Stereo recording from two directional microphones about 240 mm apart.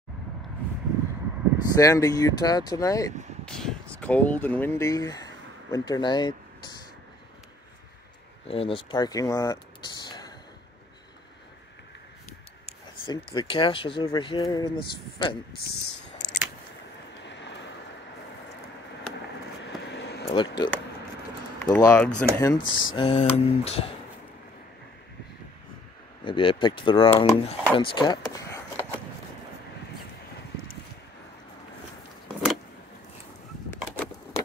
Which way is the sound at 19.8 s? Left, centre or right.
Left.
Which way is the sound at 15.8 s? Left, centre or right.
Left.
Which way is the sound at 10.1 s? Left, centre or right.
Centre.